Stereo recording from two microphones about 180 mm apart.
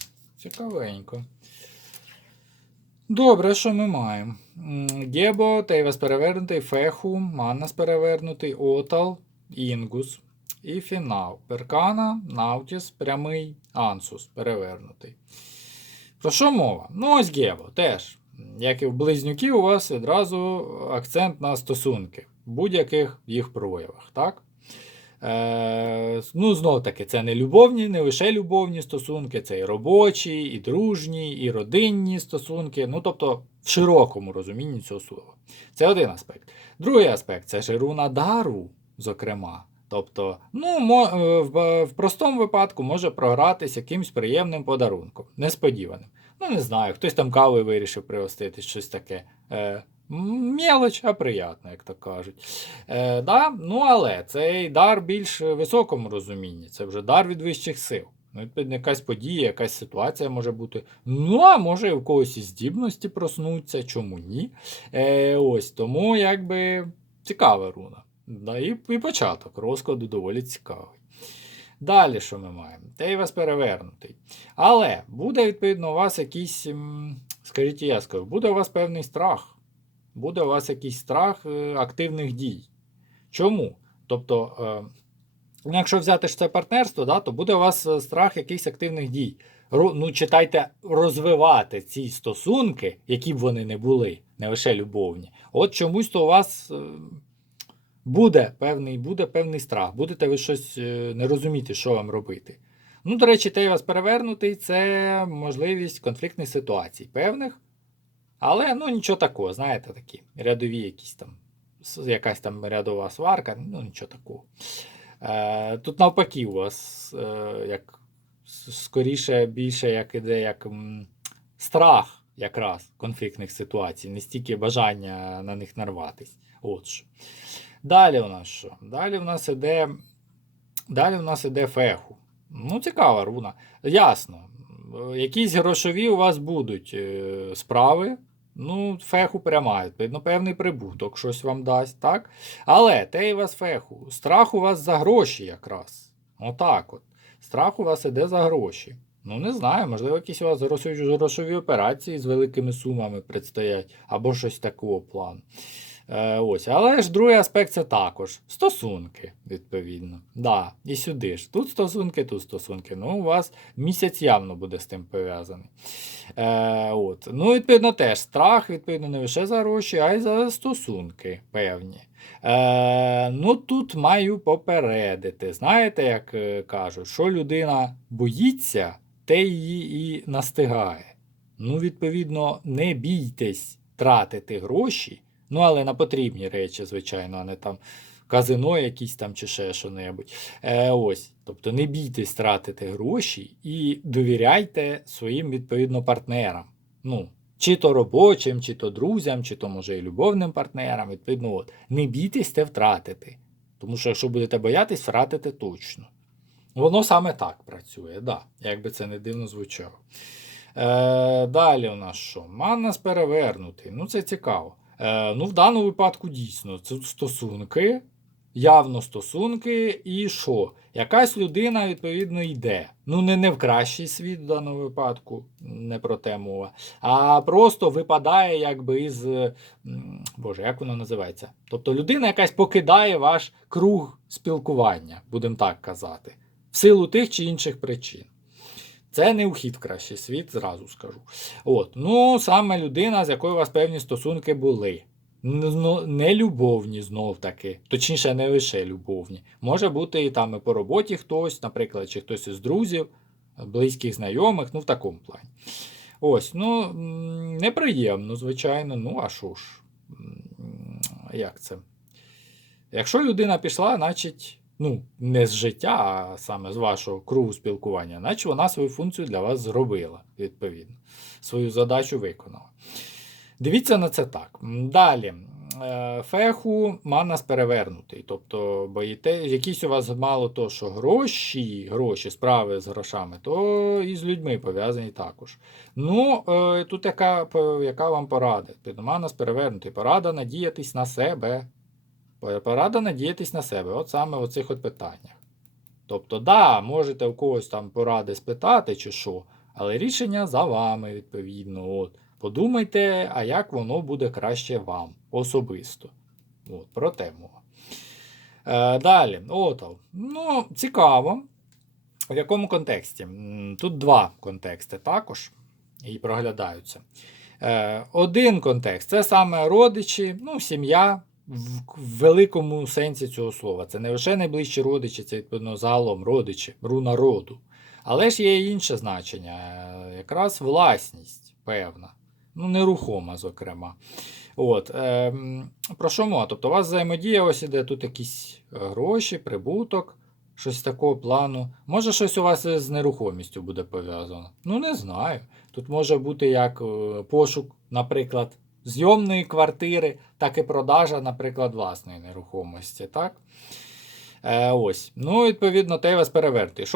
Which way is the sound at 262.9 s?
40° right (ahead or behind).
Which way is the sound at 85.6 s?
45° right (ahead or behind).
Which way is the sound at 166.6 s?
40° right (ahead or behind).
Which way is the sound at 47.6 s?
40° right (ahead or behind).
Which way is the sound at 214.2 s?
40° right (ahead or behind).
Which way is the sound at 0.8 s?
30° right (ahead or behind).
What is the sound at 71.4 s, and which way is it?
Speech, 35° right (ahead or behind).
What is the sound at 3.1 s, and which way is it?
Speech, 30° right (ahead or behind).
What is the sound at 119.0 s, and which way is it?
Speech, 40° right (ahead or behind).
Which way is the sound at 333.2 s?
35° right (ahead or behind).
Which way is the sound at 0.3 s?
40° right (ahead or behind).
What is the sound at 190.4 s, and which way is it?
Speech, 40° right (ahead or behind).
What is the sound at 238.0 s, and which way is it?
Speech, 35° right (ahead or behind).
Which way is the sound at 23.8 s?
40° right (ahead or behind).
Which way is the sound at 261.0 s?
35° right (ahead or behind).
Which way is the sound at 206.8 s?
30° right (ahead or behind).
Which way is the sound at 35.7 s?
40° right (ahead or behind).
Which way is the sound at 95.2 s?
35° right (ahead or behind).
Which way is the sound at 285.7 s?
40° right (ahead or behind).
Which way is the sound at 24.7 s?
40° right (ahead or behind).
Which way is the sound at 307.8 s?
35° right (ahead or behind).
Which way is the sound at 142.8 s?
40° right (ahead or behind).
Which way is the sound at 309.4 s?
40° right (ahead or behind).